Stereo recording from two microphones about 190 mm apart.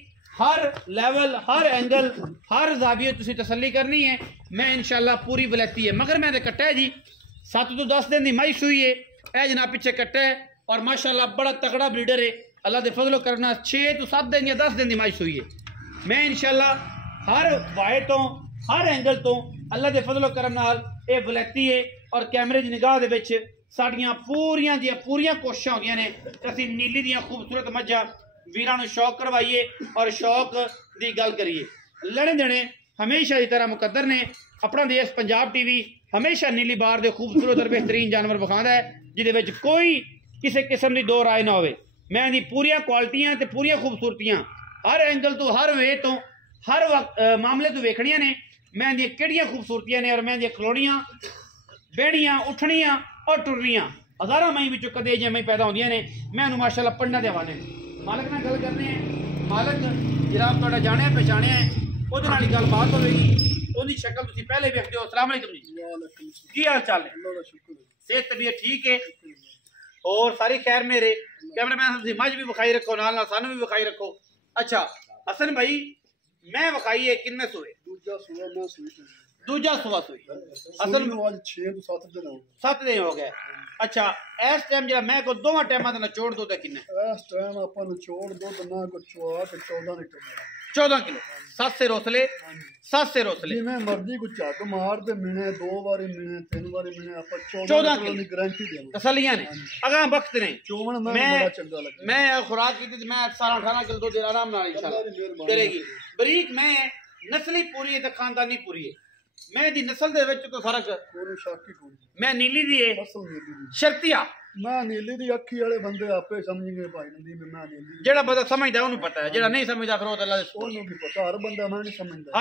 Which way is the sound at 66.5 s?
10° left (ahead or behind).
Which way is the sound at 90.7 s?
5° left (ahead or behind).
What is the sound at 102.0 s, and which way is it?
A man's voice, 5° right (ahead or behind).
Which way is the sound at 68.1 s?
20° left (ahead or behind).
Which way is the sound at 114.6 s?
5° right (ahead or behind).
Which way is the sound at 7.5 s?
40° right (ahead or behind).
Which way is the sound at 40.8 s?
40° right (ahead or behind).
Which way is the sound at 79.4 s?
30° right (ahead or behind).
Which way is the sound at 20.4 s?
30° right (ahead or behind).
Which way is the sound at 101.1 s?
5° left (ahead or behind).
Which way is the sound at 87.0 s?
40° right (ahead or behind).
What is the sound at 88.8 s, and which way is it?
Speech, 20° right (ahead or behind).